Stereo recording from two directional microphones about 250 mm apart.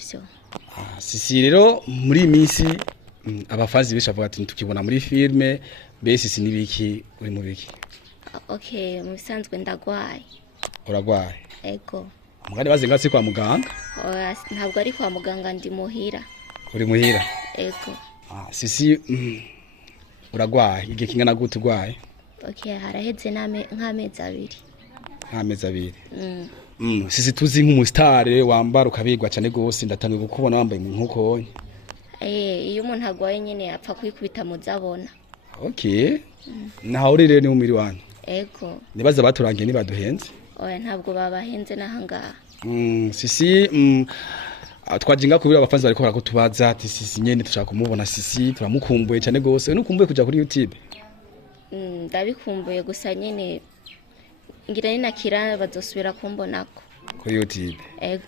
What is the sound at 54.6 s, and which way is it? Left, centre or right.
Speech, left.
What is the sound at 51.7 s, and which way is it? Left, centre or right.
Speech, left.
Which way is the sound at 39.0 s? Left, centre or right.
Left.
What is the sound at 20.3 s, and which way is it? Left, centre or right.
A woman's voice, left.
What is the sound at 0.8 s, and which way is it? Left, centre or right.
Speech, left.